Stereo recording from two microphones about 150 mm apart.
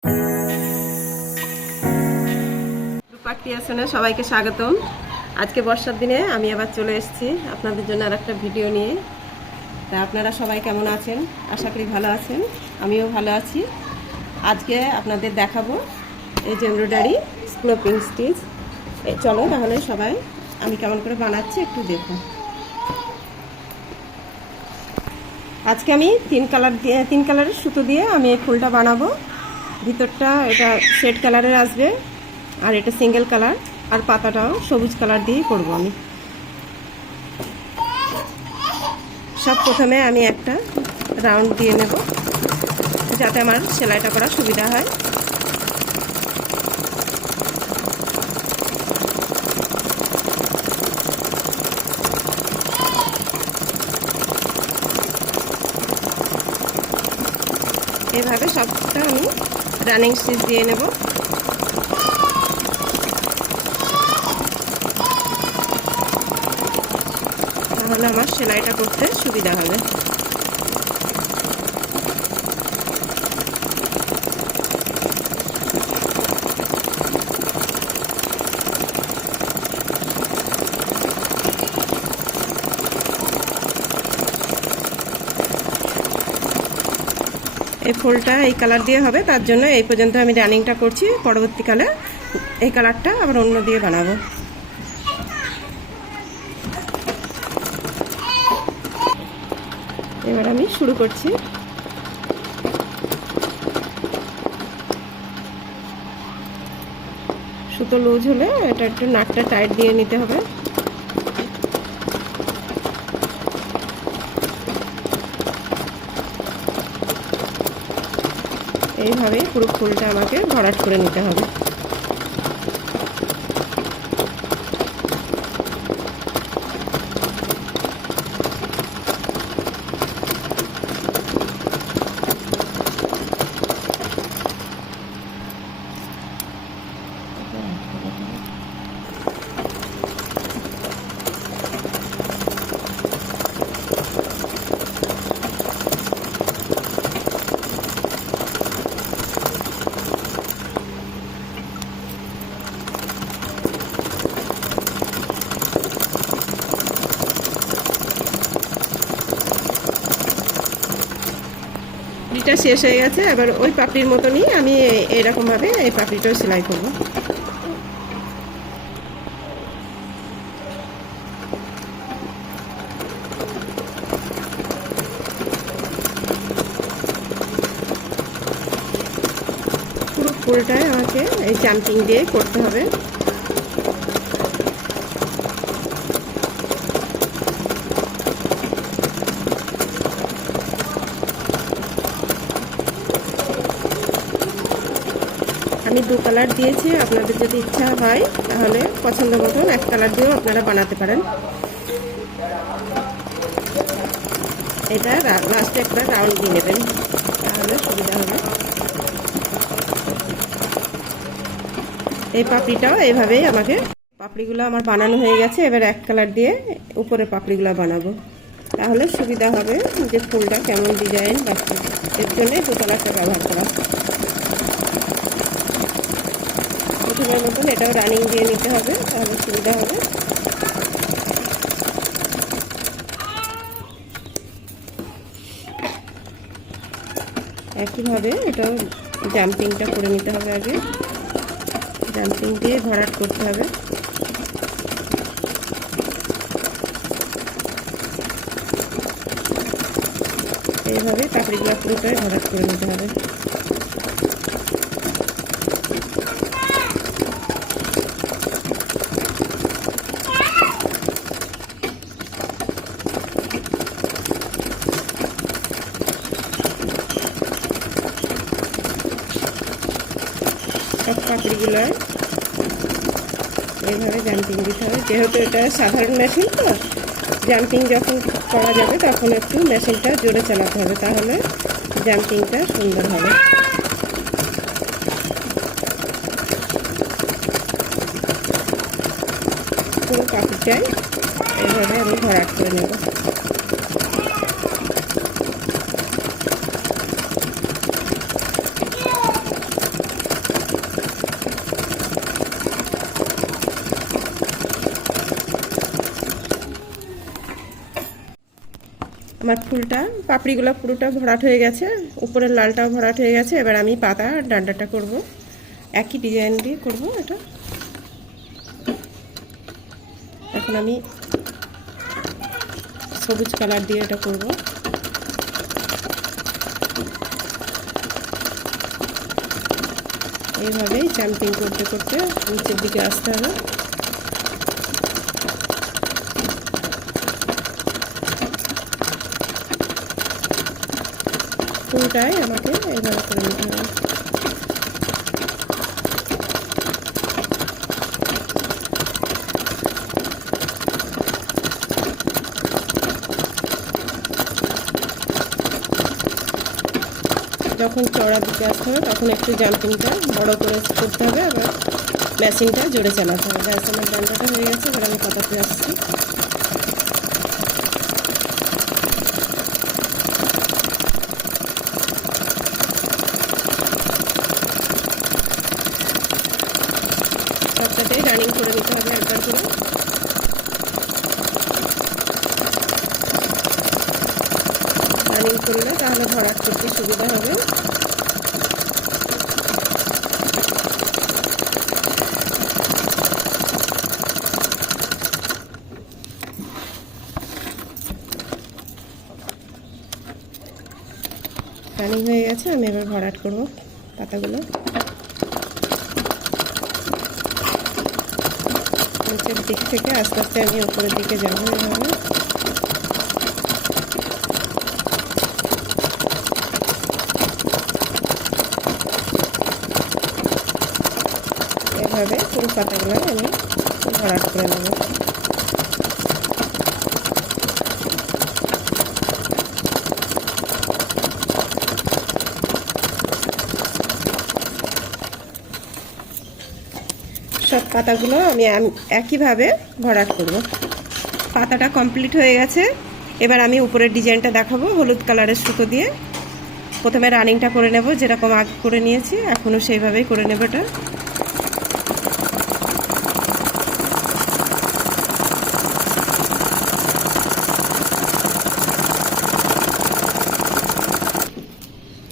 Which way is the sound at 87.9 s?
70° right (ahead or behind).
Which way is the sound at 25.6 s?
50° right (ahead or behind).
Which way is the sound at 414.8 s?
20° left (ahead or behind).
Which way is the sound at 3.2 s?
10° left (ahead or behind).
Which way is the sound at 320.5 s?
60° right (ahead or behind).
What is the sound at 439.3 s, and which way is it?
Speech, 65° right (ahead or behind).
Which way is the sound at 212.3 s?
70° right (ahead or behind).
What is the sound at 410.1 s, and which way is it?
Speech, 65° right (ahead or behind).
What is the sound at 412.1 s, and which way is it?
Sewing machine, 10° left (ahead or behind).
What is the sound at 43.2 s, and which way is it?
Speech, 65° right (ahead or behind).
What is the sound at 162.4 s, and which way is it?
Speech, 70° right (ahead or behind).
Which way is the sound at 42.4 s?
25° left (ahead or behind).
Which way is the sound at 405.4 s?
10° left (ahead or behind).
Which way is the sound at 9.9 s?
60° left (ahead or behind).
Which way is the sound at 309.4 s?
65° right (ahead or behind).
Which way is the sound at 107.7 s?
50° right (ahead or behind).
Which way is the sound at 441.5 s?
75° right (ahead or behind).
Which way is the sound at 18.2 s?
45° left (ahead or behind).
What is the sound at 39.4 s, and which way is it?
Speech, 70° right (ahead or behind).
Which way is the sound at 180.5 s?
65° right (ahead or behind).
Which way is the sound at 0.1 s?
Centre (ahead or behind).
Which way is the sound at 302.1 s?
15° left (ahead or behind).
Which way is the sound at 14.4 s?
65° left (ahead or behind).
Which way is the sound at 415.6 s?
10° left (ahead or behind).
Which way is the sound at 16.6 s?
55° left (ahead or behind).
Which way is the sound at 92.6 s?
90° right.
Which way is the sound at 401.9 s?
55° right (ahead or behind).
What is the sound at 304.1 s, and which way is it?
Sewing machine, 10° left (ahead or behind).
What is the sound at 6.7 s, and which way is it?
Speech, 15° left (ahead or behind).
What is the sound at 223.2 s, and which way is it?
Speech, 35° right (ahead or behind).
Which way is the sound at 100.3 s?
55° right (ahead or behind).